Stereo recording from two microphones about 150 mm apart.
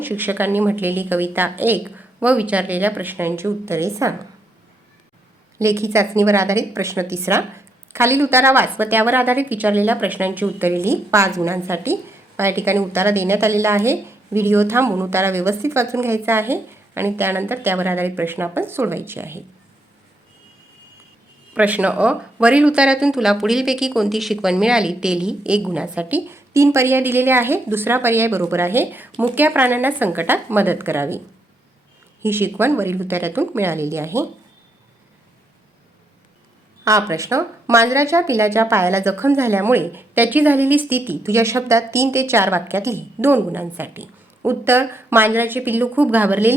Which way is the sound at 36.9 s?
20° right (ahead or behind).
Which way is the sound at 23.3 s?
Centre (ahead or behind).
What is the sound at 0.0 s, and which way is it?
A woman's voice, 15° right (ahead or behind).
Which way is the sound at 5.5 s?
20° right (ahead or behind).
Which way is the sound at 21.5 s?
10° right (ahead or behind).